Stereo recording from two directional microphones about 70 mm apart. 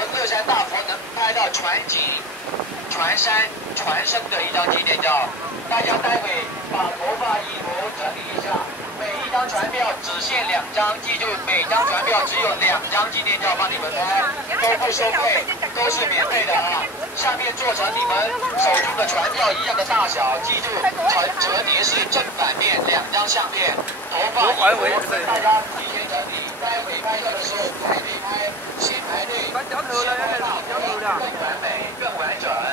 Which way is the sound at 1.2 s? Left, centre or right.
Left.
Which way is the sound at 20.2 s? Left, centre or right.
Right.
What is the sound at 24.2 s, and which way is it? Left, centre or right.
Speech, right.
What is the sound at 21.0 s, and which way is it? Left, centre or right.
Speech, right.